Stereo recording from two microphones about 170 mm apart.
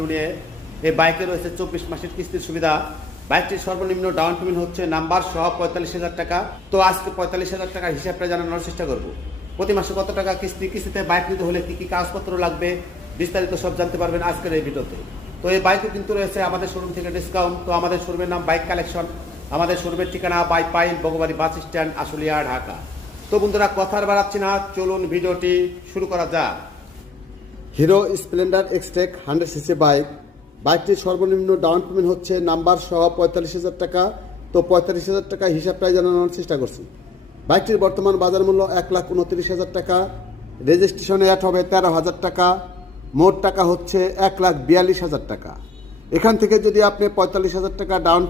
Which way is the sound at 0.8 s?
10° right (ahead or behind).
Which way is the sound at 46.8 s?
15° right (ahead or behind).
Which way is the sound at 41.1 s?
15° right (ahead or behind).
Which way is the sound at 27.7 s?
10° right (ahead or behind).